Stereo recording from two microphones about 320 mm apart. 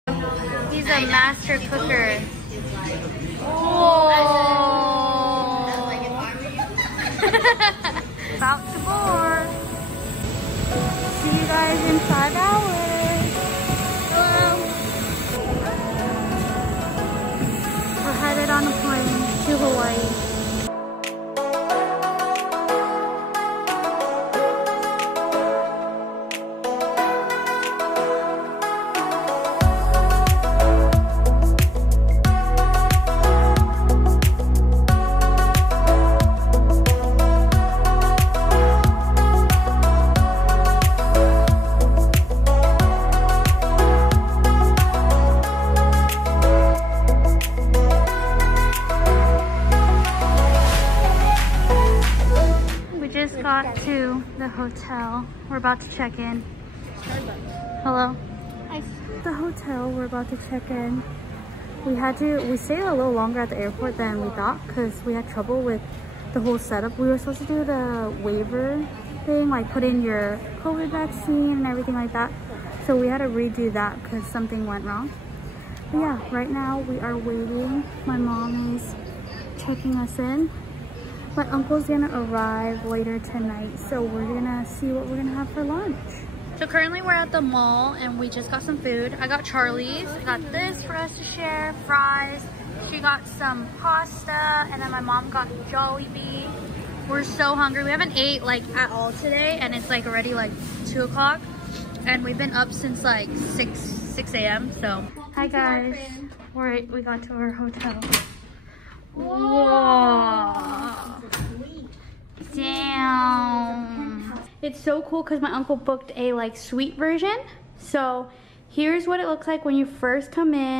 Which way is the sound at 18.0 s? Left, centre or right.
Centre.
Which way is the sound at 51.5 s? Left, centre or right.
Centre.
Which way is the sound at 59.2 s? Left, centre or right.
Centre.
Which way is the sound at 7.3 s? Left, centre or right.
Centre.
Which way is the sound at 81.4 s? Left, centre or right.
Centre.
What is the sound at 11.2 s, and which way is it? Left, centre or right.
Music, centre.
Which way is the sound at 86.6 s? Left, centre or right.
Centre.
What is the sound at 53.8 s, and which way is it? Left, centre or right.
A woman's voice, centre.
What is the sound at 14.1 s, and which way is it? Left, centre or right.
Music, left.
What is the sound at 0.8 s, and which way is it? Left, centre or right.
A woman's voice, centre.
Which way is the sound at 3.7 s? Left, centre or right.
Centre.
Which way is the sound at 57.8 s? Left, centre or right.
Centre.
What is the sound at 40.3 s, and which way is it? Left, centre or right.
Music, centre.